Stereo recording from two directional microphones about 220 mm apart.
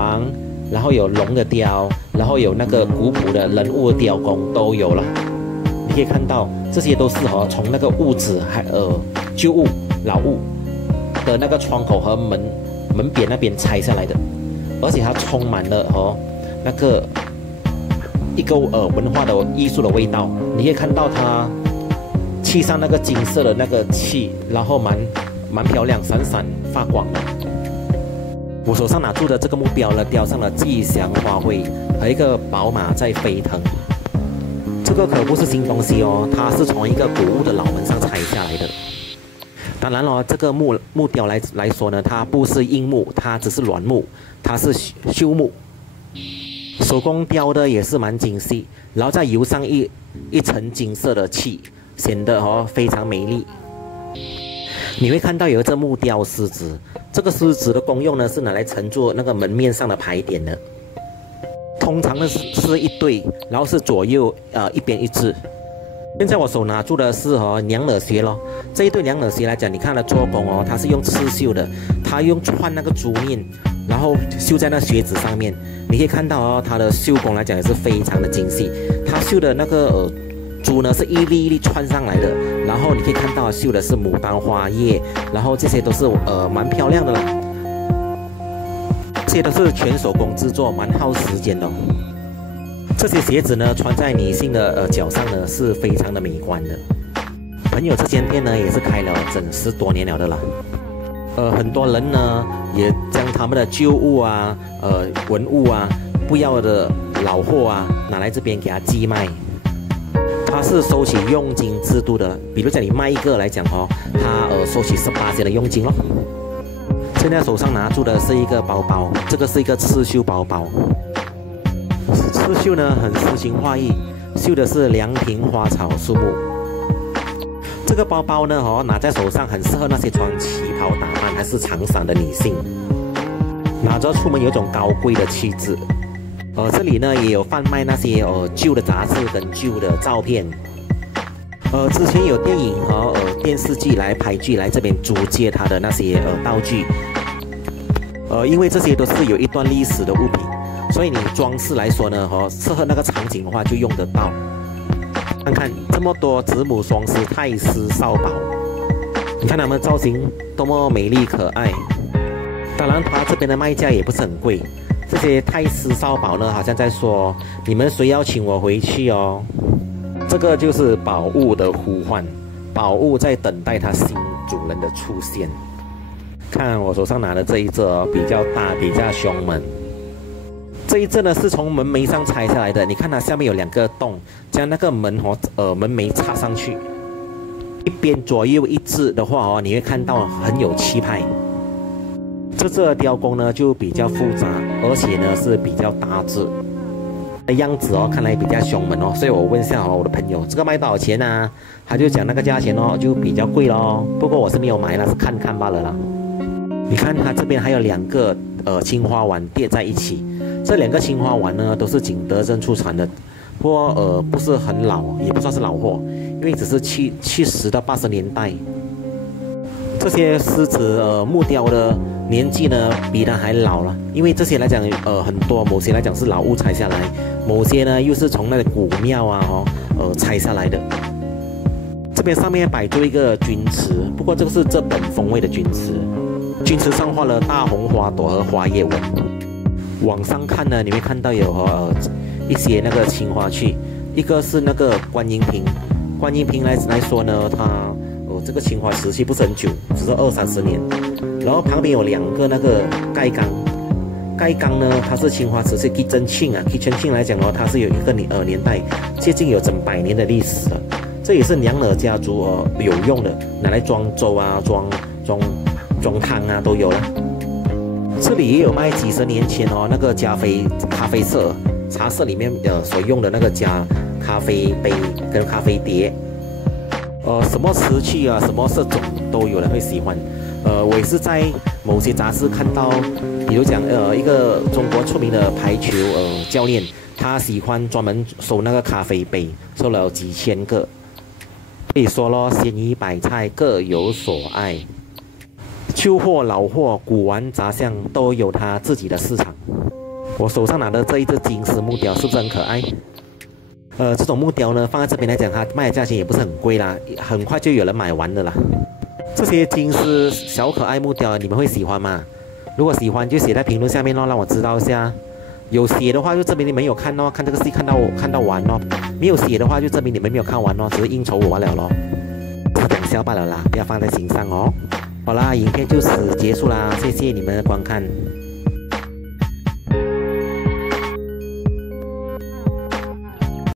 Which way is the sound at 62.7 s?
45° left (ahead or behind).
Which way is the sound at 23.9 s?
35° left (ahead or behind).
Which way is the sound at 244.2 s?
40° left (ahead or behind).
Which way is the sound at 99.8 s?
40° left (ahead or behind).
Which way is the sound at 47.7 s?
40° left (ahead or behind).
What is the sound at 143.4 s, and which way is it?
Speech, 45° left (ahead or behind).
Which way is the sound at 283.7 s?
45° left (ahead or behind).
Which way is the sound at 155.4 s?
45° left (ahead or behind).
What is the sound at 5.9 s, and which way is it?
Speech, 35° left (ahead or behind).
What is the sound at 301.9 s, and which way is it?
Speech, centre (ahead or behind).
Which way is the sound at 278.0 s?
45° left (ahead or behind).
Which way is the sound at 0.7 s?
35° left (ahead or behind).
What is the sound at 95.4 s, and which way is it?
Speech, 45° left (ahead or behind).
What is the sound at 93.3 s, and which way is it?
Speech, 40° left (ahead or behind).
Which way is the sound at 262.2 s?
35° left (ahead or behind).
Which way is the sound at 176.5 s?
40° left (ahead or behind).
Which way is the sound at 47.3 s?
40° left (ahead or behind).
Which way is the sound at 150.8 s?
45° left (ahead or behind).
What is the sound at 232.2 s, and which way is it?
Speech, 45° left (ahead or behind).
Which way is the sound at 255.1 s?
40° left (ahead or behind).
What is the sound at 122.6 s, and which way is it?
Speech, 45° left (ahead or behind).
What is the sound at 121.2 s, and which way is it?
Music, centre (ahead or behind).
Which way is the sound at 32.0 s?
45° left (ahead or behind).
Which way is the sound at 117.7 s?
45° left (ahead or behind).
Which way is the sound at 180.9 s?
40° left (ahead or behind).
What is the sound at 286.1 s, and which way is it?
Music, centre (ahead or behind).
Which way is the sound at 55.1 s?
40° left (ahead or behind).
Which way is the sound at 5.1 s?
Centre (ahead or behind).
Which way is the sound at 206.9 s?
45° left (ahead or behind).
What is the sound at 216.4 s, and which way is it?
Speech, 40° left (ahead or behind).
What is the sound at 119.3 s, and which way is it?
Speech, 45° left (ahead or behind).